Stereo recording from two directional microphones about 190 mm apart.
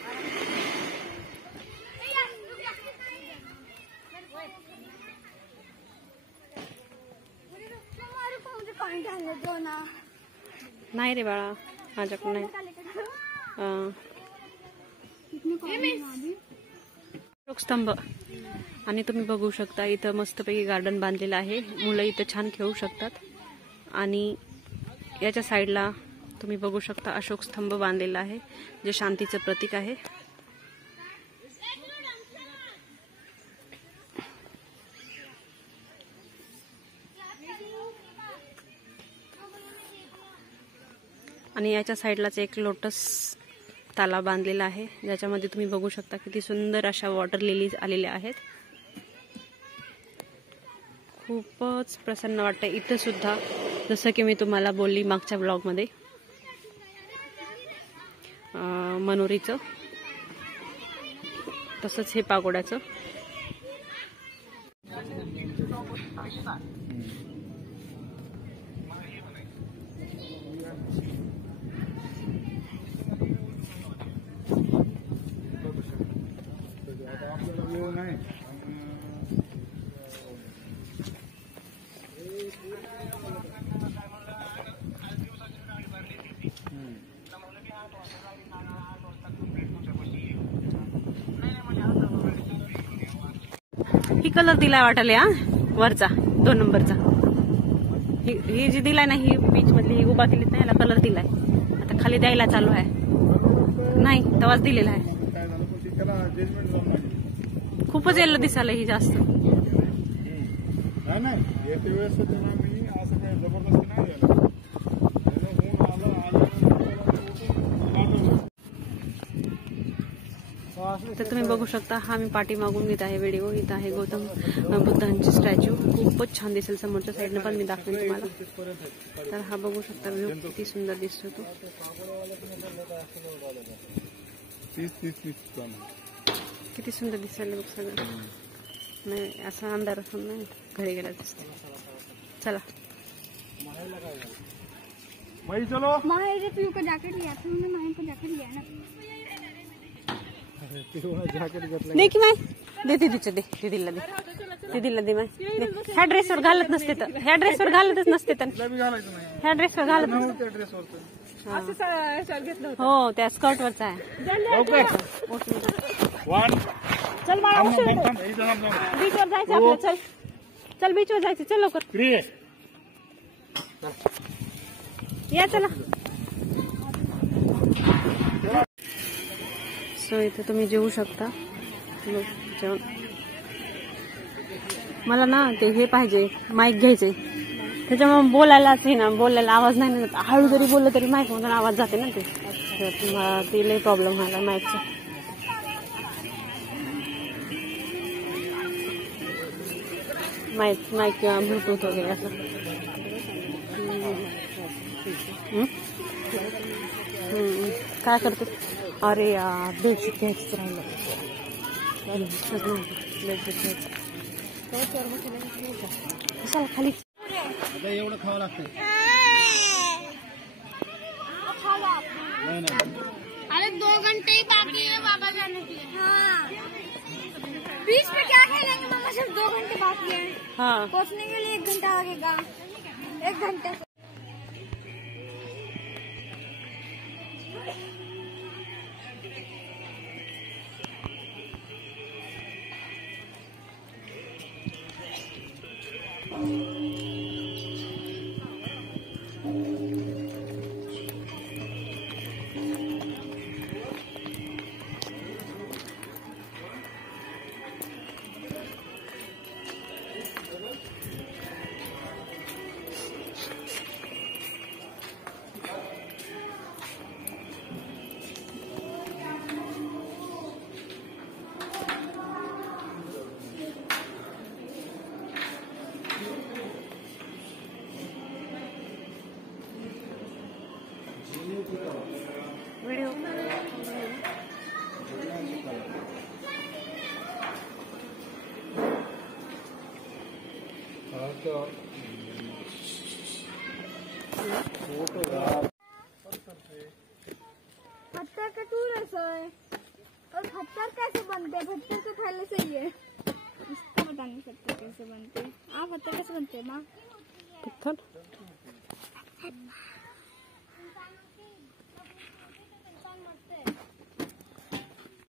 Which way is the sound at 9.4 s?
20° left (ahead or behind).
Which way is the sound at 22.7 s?
5° right (ahead or behind).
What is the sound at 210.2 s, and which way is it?
Speech, 25° right (ahead or behind).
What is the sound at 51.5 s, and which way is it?
Speech, 10° right (ahead or behind).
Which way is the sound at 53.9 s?
10° right (ahead or behind).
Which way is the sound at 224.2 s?
45° left (ahead or behind).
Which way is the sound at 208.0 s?
15° left (ahead or behind).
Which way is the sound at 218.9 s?
40° left (ahead or behind).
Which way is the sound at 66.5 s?
20° right (ahead or behind).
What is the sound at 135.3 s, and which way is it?
Speech, 60° left (ahead or behind).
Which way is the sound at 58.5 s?
15° right (ahead or behind).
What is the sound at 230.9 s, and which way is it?
Speech, 45° left (ahead or behind).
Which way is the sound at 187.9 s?
5° right (ahead or behind).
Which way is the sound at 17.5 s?
10° right (ahead or behind).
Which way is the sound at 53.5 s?
30° right (ahead or behind).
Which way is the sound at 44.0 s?
10° right (ahead or behind).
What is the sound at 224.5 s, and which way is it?
Speech, 30° left (ahead or behind).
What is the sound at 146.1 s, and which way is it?
Speech, 35° right (ahead or behind).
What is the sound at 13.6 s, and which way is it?
Speech, 5° right (ahead or behind).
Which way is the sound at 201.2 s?
20° right (ahead or behind).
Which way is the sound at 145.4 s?
15° left (ahead or behind).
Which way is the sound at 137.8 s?
15° right (ahead or behind).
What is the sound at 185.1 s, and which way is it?
Speech, 20° right (ahead or behind).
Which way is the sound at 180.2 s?
5° left (ahead or behind).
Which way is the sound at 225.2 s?
15° left (ahead or behind).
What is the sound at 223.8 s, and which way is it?
A woman's voice, 70° left (ahead or behind).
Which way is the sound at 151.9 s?
20° right (ahead or behind).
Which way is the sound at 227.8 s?
50° left (ahead or behind).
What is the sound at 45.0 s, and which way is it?
Speech, 10° right (ahead or behind).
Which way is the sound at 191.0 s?
10° right (ahead or behind).